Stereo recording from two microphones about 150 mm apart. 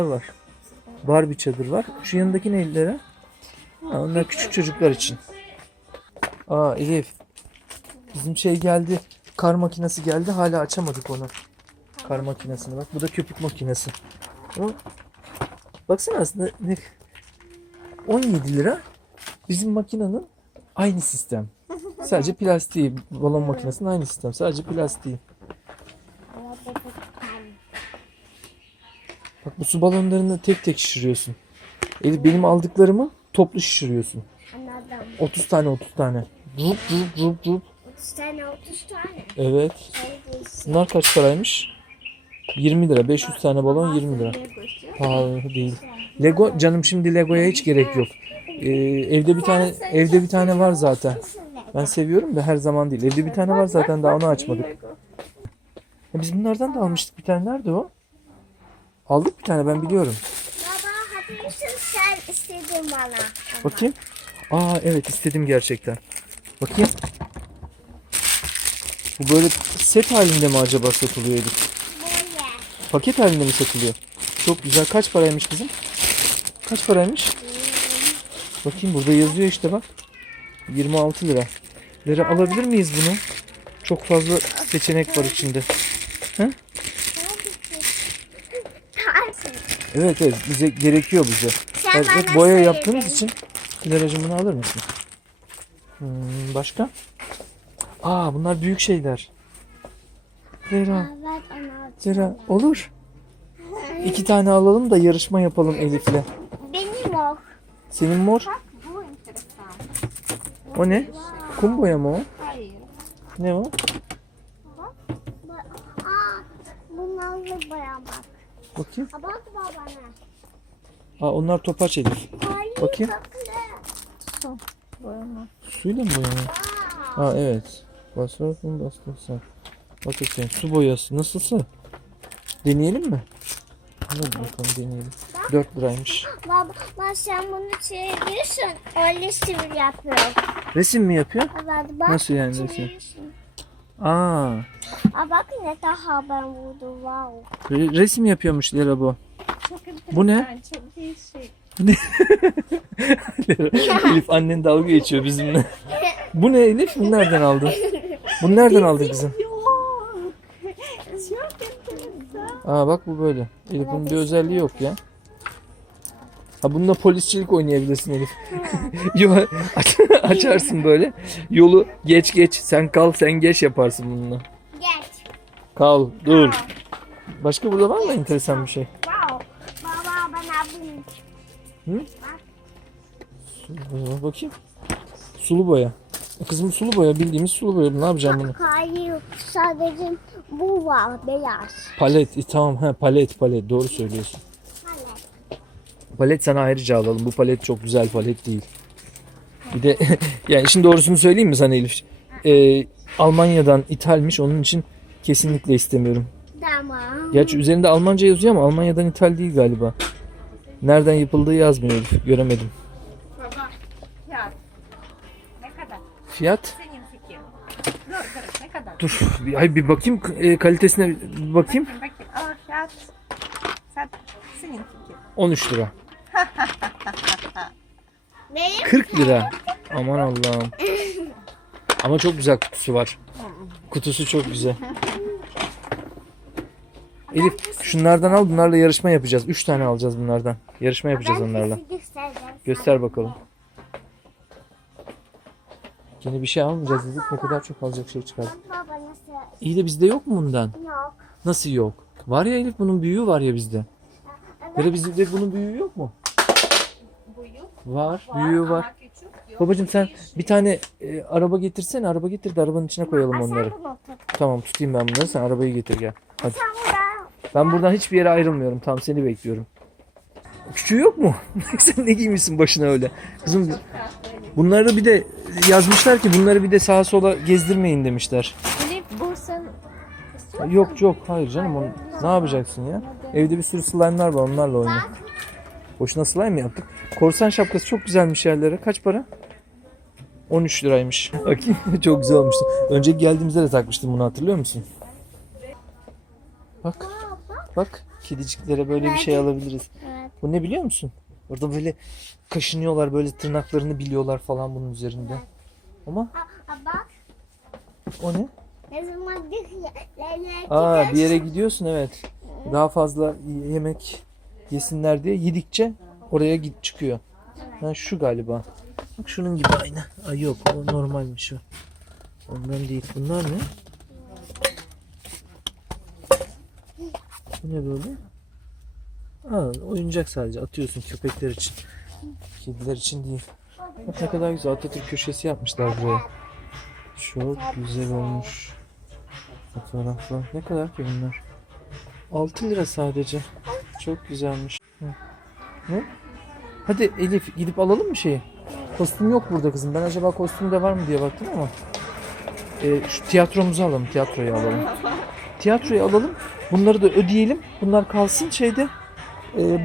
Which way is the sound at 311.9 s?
10° right (ahead or behind).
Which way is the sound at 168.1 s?
15° right (ahead or behind).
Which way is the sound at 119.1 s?
30° right (ahead or behind).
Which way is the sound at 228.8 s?
25° right (ahead or behind).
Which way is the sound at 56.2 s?
5° right (ahead or behind).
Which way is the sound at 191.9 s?
35° right (ahead or behind).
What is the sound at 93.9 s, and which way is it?
Speech, centre (ahead or behind).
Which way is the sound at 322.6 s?
15° right (ahead or behind).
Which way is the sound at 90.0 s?
15° right (ahead or behind).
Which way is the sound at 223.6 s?
10° right (ahead or behind).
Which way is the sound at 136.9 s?
50° right (ahead or behind).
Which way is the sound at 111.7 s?
15° right (ahead or behind).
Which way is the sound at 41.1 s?
40° right (ahead or behind).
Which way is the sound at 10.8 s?
15° left (ahead or behind).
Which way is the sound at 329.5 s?
20° right (ahead or behind).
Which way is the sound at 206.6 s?
65° left (ahead or behind).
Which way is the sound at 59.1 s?
15° right (ahead or behind).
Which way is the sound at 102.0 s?
20° right (ahead or behind).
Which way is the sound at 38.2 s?
50° left (ahead or behind).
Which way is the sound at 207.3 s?
30° right (ahead or behind).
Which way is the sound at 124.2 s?
30° right (ahead or behind).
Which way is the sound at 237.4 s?
20° right (ahead or behind).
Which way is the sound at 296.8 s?
10° left (ahead or behind).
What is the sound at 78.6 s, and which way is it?
Speech, 20° right (ahead or behind).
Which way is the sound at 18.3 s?
20° right (ahead or behind).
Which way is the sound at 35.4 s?
25° right (ahead or behind).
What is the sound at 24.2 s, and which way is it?
Speech, 35° right (ahead or behind).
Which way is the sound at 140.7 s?
25° right (ahead or behind).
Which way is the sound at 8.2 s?
10° right (ahead or behind).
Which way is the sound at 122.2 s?
50° right (ahead or behind).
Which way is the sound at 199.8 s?
25° right (ahead or behind).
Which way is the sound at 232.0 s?
30° right (ahead or behind).